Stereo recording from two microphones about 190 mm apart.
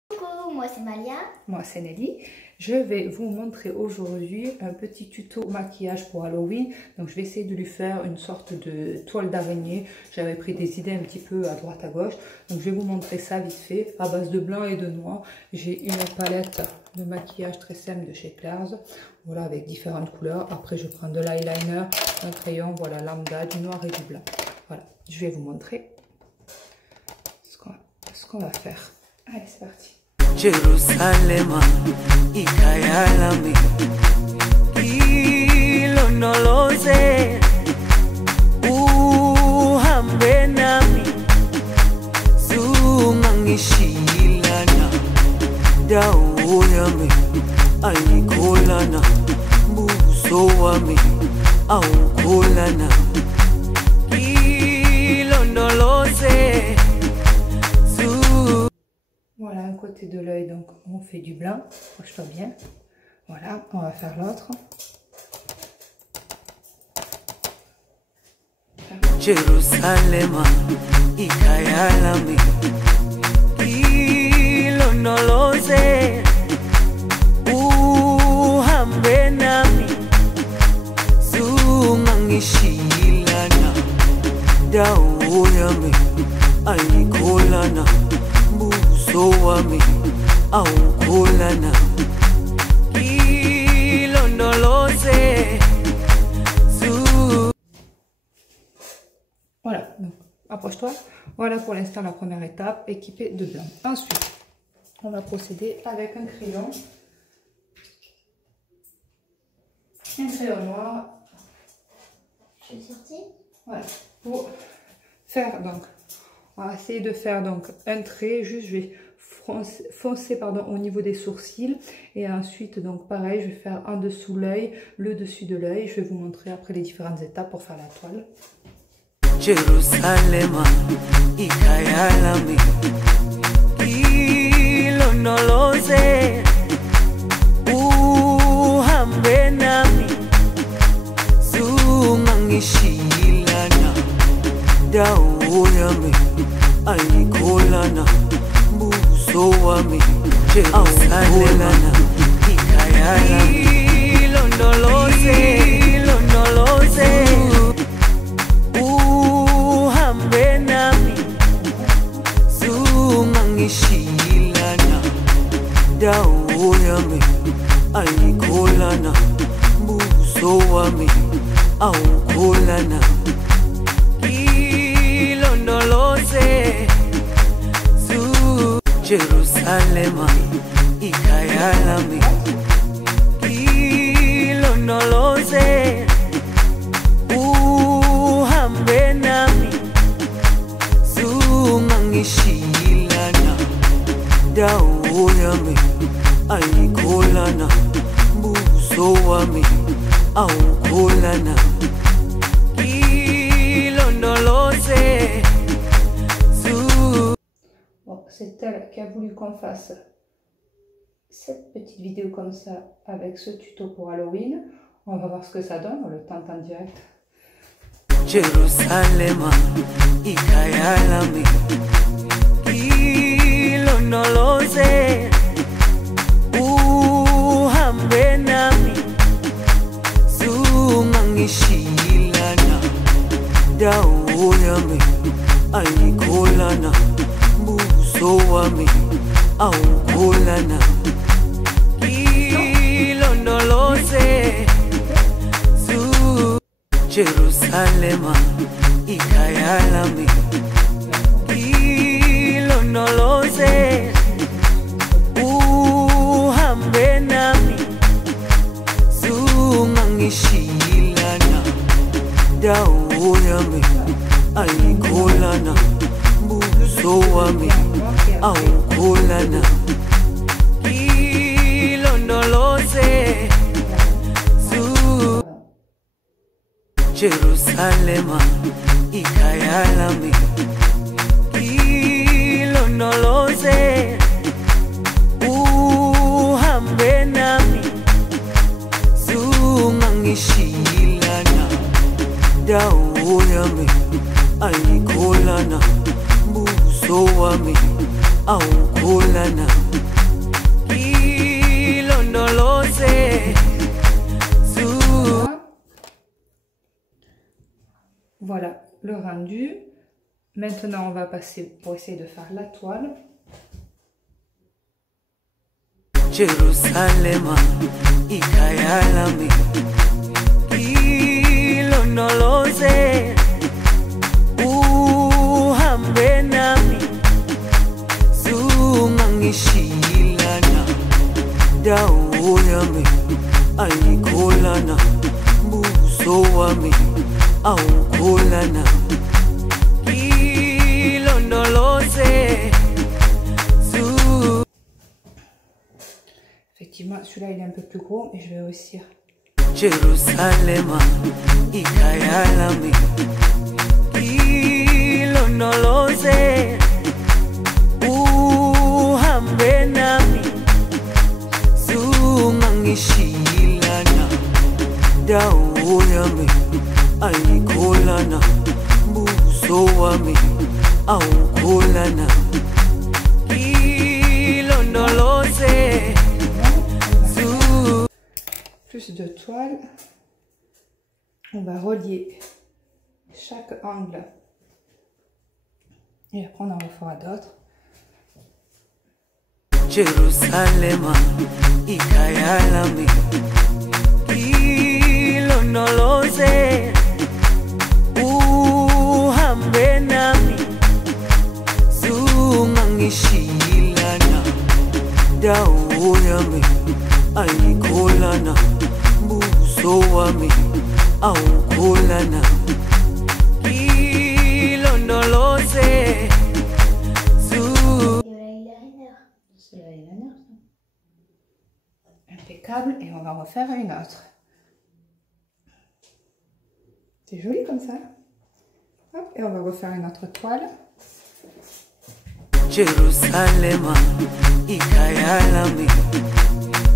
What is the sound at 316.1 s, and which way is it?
Music, centre (ahead or behind).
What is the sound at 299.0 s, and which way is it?
Music, centre (ahead or behind).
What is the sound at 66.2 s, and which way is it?
Typewriter, 35° left (ahead or behind).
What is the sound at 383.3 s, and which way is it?
Speech, 15° right (ahead or behind).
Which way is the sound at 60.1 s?
10° right (ahead or behind).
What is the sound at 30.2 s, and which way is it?
Music, centre (ahead or behind).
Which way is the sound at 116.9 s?
20° right (ahead or behind).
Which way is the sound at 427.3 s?
15° right (ahead or behind).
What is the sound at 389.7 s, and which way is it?
Music, centre (ahead or behind).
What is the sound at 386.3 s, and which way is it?
Speech, 25° right (ahead or behind).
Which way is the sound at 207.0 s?
Centre (ahead or behind).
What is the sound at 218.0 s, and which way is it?
Music, centre (ahead or behind).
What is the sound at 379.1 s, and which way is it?
Speech, 20° right (ahead or behind).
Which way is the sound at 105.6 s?
20° right (ahead or behind).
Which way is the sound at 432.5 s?
Centre (ahead or behind).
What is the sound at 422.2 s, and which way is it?
Speech, 5° right (ahead or behind).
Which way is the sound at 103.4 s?
Centre (ahead or behind).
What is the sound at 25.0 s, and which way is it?
Speech, 15° right (ahead or behind).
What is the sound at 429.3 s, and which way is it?
Speech, 20° right (ahead or behind).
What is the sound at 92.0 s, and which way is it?
Music, centre (ahead or behind).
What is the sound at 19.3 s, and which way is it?
Speech, 20° right (ahead or behind).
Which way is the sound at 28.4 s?
10° right (ahead or behind).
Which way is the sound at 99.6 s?
10° right (ahead or behind).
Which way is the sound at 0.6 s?
5° left (ahead or behind).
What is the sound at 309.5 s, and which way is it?
Speech, 10° right (ahead or behind).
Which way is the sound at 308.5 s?
10° right (ahead or behind).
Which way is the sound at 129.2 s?
Centre (ahead or behind).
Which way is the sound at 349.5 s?
Centre (ahead or behind).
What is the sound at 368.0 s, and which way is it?
Music, centre (ahead or behind).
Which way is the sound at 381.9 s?
15° right (ahead or behind).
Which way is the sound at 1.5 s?
10° right (ahead or behind).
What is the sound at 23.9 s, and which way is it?
Speech, 35° left (ahead or behind).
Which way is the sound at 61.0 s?
10° right (ahead or behind).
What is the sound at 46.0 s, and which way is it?
Music, centre (ahead or behind).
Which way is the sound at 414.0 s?
Centre (ahead or behind).